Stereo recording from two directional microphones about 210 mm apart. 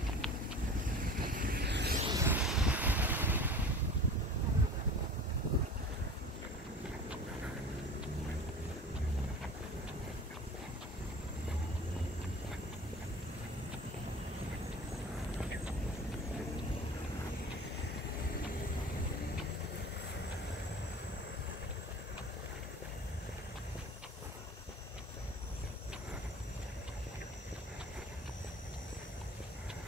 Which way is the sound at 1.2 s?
40° right (ahead or behind).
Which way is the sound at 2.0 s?
15° right (ahead or behind).